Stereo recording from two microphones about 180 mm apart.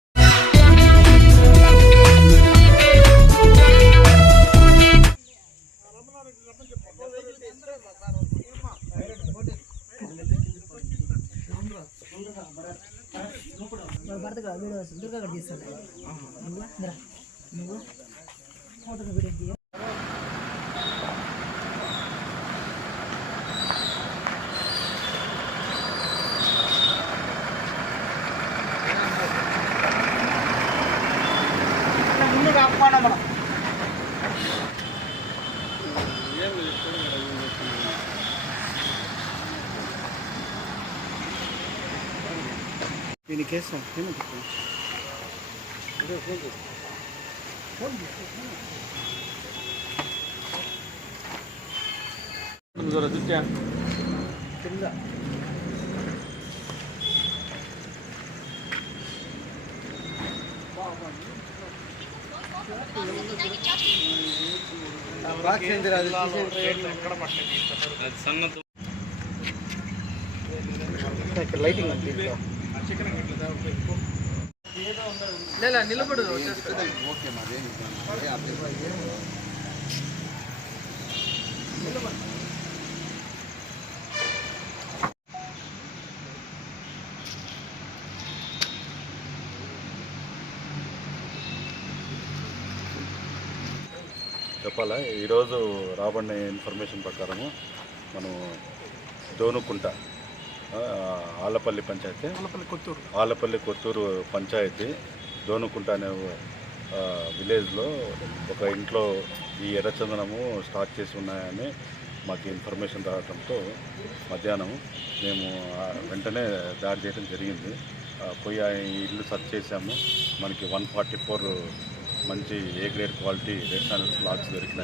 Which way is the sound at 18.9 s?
35° left (ahead or behind).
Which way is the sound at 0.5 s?
Centre (ahead or behind).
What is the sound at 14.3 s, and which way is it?
Cricket, 20° left (ahead or behind).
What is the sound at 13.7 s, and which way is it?
Cricket, 40° left (ahead or behind).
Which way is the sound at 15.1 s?
35° left (ahead or behind).